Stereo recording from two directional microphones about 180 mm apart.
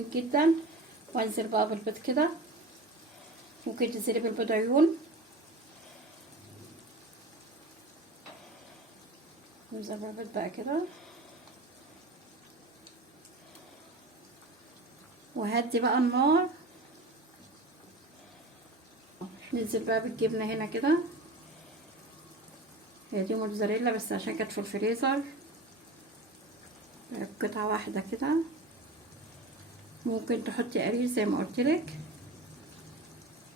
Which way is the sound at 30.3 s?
65° right (ahead or behind).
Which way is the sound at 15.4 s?
60° right (ahead or behind).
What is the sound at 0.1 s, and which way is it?
A woman's voice, 55° right (ahead or behind).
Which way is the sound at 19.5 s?
60° right (ahead or behind).